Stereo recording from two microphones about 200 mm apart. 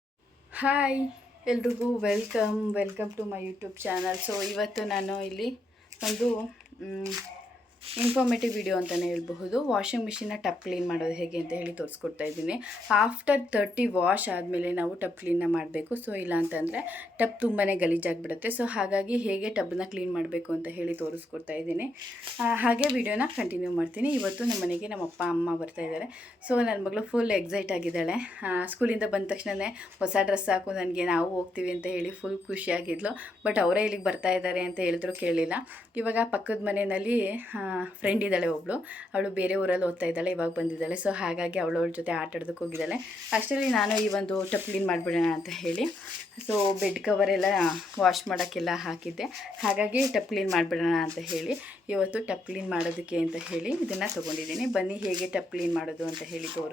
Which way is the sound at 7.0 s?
15° right (ahead or behind).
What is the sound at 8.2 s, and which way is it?
Speech, 5° right (ahead or behind).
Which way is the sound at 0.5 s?
5° right (ahead or behind).